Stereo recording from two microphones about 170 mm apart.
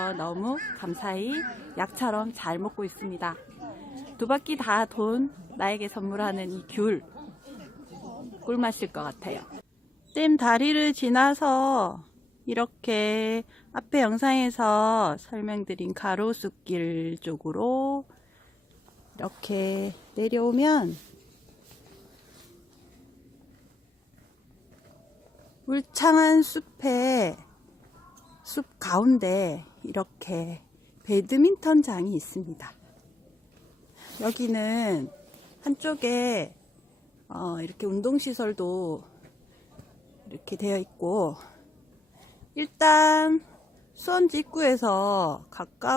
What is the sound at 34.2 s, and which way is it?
Speech, 20° left (ahead or behind).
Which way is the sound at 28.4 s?
20° left (ahead or behind).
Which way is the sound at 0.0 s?
10° left (ahead or behind).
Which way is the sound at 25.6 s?
20° left (ahead or behind).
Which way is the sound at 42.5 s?
15° left (ahead or behind).